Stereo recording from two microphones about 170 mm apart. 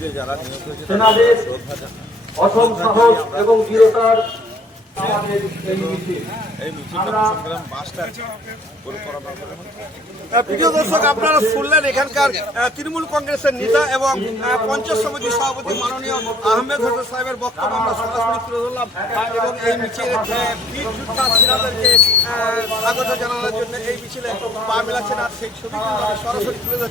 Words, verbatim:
সেনাদের অসম সাহস এবং বীরতার আমাদের এই মিছিল। প্রিয় দর্শক, আপনারা শুনলেন এখানকার তৃণমূল কংগ্রেসের নেতা এবং পঞ্চায়েত সমিতির সভাপতি মাননীয় আহমেদ হোসেন সাহেবের বক্তব্য আমরা সরাসরি তুলে ধরলাম এবং এই মিছিলে বীর যোদ্ধা সেনাদেরকে স্বাগত জানানোর জন্য এই মিছিলে পা মেলাচ্ছেন আর সেই ছবি সরাসরি তুলে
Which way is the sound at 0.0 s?
15° left (ahead or behind).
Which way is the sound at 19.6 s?
5° left (ahead or behind).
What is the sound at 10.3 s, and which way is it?
A man's voice, 20° right (ahead or behind).